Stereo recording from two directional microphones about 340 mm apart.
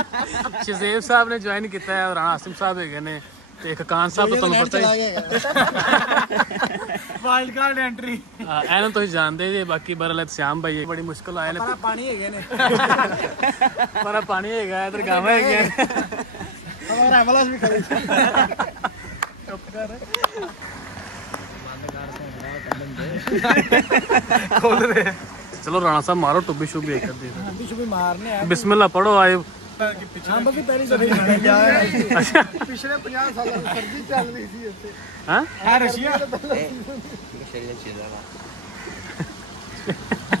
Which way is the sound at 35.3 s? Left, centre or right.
Centre.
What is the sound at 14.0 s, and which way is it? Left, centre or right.
Speech, centre.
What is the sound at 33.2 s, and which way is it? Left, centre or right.
Speech, right.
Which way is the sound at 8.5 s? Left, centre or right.
Centre.